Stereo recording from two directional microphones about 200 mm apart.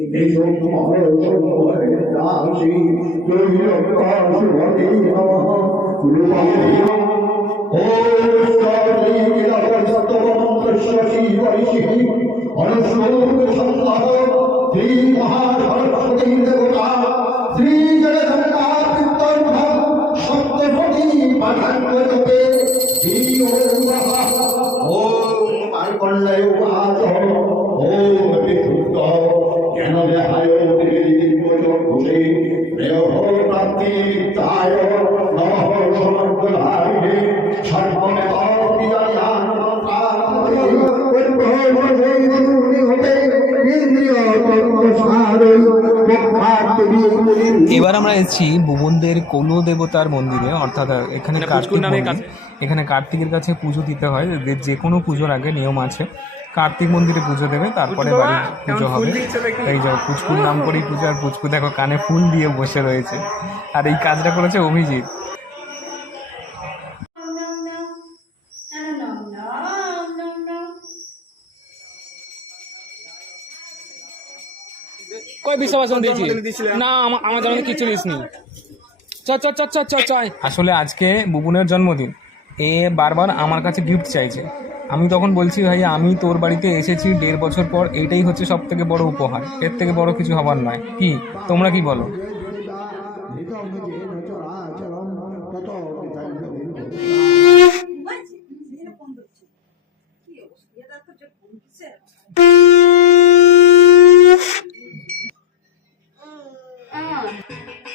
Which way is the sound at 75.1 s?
30° right (ahead or behind).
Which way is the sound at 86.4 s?
15° left (ahead or behind).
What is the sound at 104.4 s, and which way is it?
Wind instrument, 30° left (ahead or behind).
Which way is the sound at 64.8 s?
10° left (ahead or behind).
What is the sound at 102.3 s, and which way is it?
Shofar, 35° left (ahead or behind).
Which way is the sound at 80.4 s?
20° left (ahead or behind).